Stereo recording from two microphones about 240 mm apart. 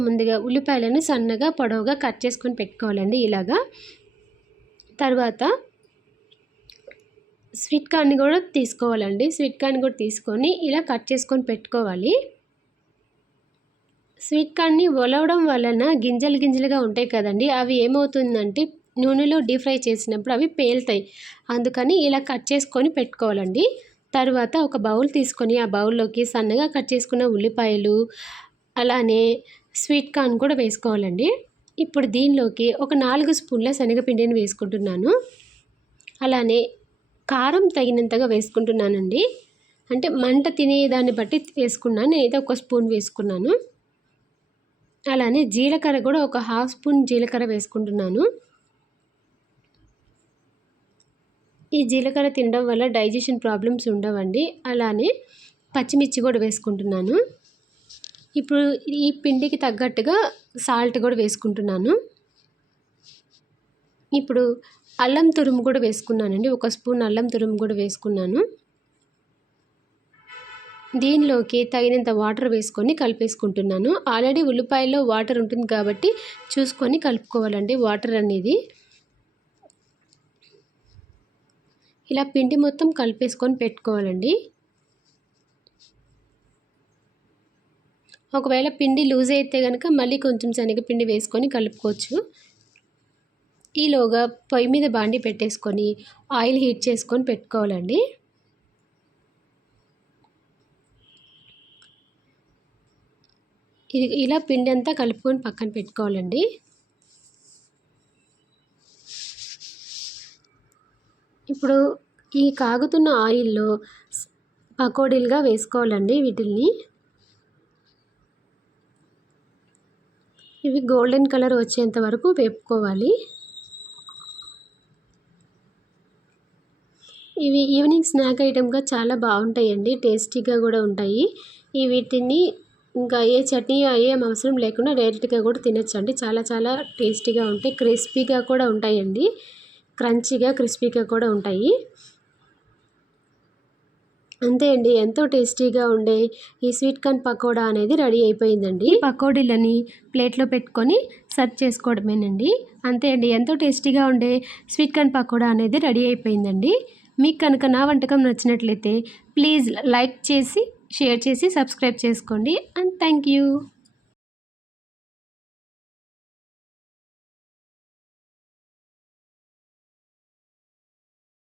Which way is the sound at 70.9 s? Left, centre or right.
Centre.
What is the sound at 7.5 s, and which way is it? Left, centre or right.
A woman's voice, centre.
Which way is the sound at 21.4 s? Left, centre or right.
Centre.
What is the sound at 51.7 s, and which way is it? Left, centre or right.
A woman's voice, centre.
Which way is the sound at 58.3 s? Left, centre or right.
Centre.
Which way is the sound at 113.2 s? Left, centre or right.
Right.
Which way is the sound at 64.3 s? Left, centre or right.
Centre.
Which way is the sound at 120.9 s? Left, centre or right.
Centre.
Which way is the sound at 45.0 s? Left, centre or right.
Centre.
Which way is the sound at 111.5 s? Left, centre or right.
Centre.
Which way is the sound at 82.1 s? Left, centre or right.
Centre.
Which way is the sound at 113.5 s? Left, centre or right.
Centre.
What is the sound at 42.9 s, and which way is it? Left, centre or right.
A woman's voice, centre.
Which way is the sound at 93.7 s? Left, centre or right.
Centre.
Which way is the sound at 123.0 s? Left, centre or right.
Right.